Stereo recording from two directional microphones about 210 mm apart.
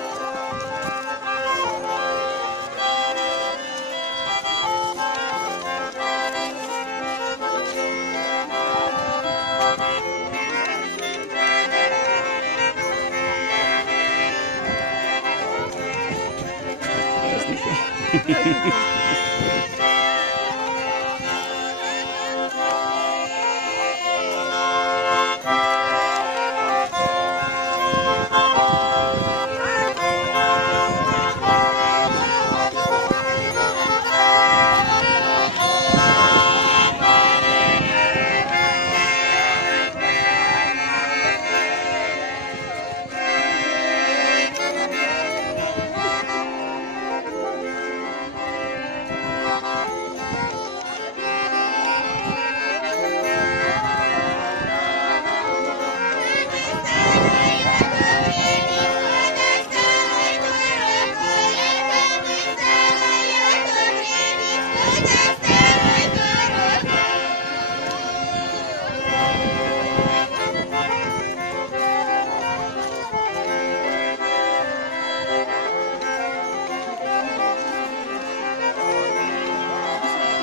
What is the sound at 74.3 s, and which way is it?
Accordion, 40° left (ahead or behind).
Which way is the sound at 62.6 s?
45° left (ahead or behind).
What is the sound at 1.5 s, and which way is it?
Music, 15° right (ahead or behind).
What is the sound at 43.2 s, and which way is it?
Music, 50° left (ahead or behind).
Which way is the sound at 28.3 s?
25° right (ahead or behind).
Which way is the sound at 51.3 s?
40° left (ahead or behind).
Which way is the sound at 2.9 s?
30° right (ahead or behind).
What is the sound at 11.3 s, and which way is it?
Music, 50° left (ahead or behind).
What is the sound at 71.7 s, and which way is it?
Music, 40° left (ahead or behind).